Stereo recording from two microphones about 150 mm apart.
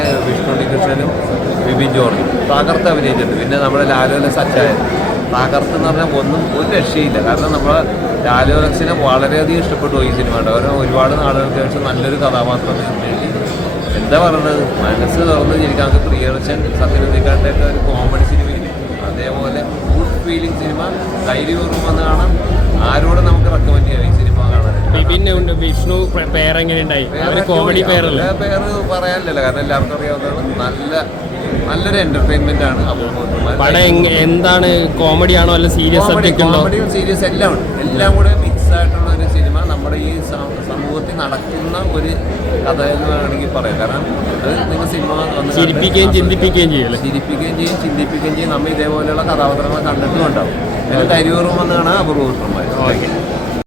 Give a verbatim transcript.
വിഷ്ണുണ്ണികൃഷ്ണനും ബിബിൻ ജോർജും തകർത്ത് അഭിനയിച്ചിട്ടുണ്ട്. പിന്നെ നമ്മുടെ ലാലുലക്സ് അച്ചായൻ തകർത്ത് എന്ന് പറഞ്ഞാൽ ഒന്നും ഒരു രക്ഷയില്ല. കാരണം നമ്മൾ ലാലുലക്സിനെ വളരെയധികം ഇഷ്ടപ്പെട്ടു ഈ സിനിമയുടെ. കാരണം ഒരുപാട് നാളുകൾക്ക് ശേഷം നല്ലൊരു കഥാപാത്രം നേടി. എന്താ പറയുന്നത്, മനസ്സ് തുറന്ന് ശരിക്കും പ്രിയദർശൻ സത്യനന്ദിക്കാട്ടൊക്കെ ഒരു കോമഡി സിനിമയിൽ അതേപോലെ ഗുഡ് ഫീലിംഗ് സിനിമ ധൈര്യപൂർവ്വം വന്ന് കാണാം. ആരോടും നമുക്ക് റെക്കമെൻഡ് ചെയ്യാം ഈ സിനിമ കാണാൻ. പിന്നെ വിഷ്ണു പേർ എങ്ങനെയുണ്ടായി? കോമഡി പേരല്ല, പേര് പറയാനില്ലല്ലോ, കാരണം എല്ലാവർക്കും അറിയാവുന്നതാണ്. നല്ല നല്ലൊരു എന്റർടൈൻമെന്റ് ആണ്. അപ്പോൾ എന്താണ്, കോമഡി ആണോ അല്ല സീരിയസ് സബ്ജക്റ്റ് ഉണ്ടോ? കോമഡിയും സീരിയസ് എല്ലാം ഉണ്ട്, എല്ലാം കൂടെ മിക്സ് ആയിട്ടുള്ള ഒരു സിനിമ. നമ്മുടെ ഈ സമൂഹത്തിൽ നടക്കുന്ന ഒരു കഥ എന്ന് വേണമെങ്കിൽ പറയാം. കാരണം അത് നിങ്ങൾ സിനിമ ചിരിപ്പിക്കുകയും ചിന്തിപ്പിക്കുകയും ചെയ്യും ചിരിപ്പിക്കുകയും ചെയ്യും ചിന്തിപ്പിക്കുകയും ചെയ്യും നമ്മൾ ഇതേപോലെയുള്ള കഥാപാത്രങ്ങൾ കണ്ടിട്ടും ഉണ്ടാവും. ധൈര്യപൂർവ്വം വന്നാണ് അപൂർവപുത്രന്മാർ.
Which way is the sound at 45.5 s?
30° left (ahead or behind).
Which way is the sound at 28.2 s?
Centre (ahead or behind).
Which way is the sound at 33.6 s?
35° left (ahead or behind).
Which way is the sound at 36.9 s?
10° left (ahead or behind).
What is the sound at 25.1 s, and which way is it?
Speech, 30° left (ahead or behind).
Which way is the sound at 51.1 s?
15° left (ahead or behind).